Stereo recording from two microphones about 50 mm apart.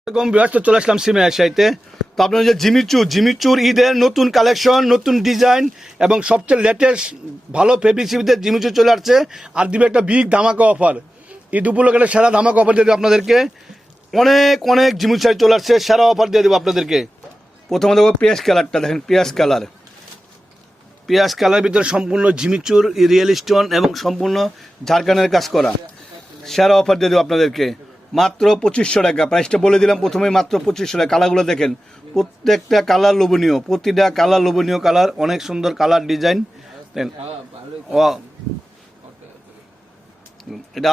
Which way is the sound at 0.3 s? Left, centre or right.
Right.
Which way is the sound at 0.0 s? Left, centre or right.
Centre.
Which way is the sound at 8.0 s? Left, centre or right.
Centre.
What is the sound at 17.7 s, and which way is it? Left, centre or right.
Speech, centre.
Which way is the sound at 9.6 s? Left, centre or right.
Right.